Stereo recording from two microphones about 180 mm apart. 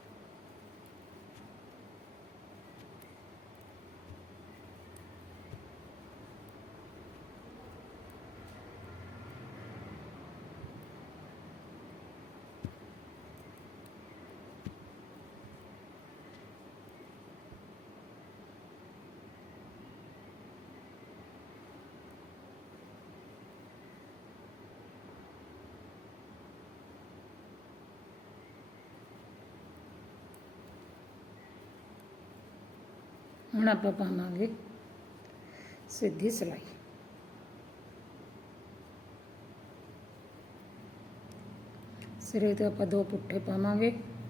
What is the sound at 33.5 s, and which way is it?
A woman's voice, 25° right (ahead or behind).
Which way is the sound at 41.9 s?
20° right (ahead or behind).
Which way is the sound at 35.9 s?
15° right (ahead or behind).